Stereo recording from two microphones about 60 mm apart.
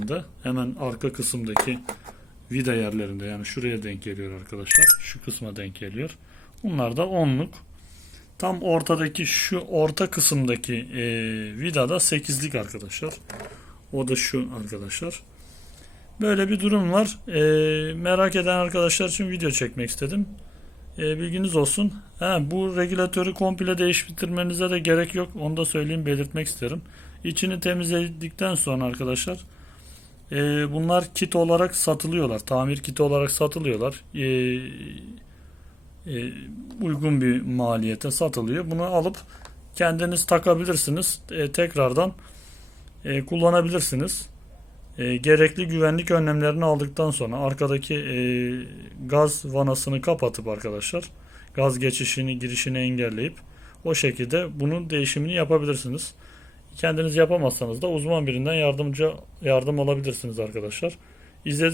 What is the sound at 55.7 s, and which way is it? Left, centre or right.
Speech, right.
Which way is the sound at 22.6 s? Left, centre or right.
Right.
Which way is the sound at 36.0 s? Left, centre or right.
Right.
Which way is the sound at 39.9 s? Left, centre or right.
Right.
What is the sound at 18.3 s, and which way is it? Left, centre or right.
A man's voice, right.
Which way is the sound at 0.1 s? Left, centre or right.
Right.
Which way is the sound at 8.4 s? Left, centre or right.
Right.